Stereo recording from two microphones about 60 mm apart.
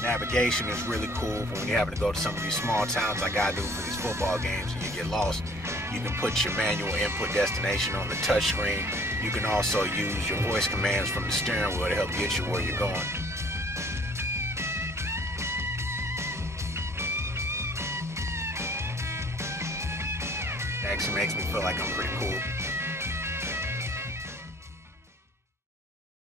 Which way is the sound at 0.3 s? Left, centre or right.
Centre.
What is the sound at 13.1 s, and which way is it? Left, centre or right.
Music, right.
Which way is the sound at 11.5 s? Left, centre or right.
Right.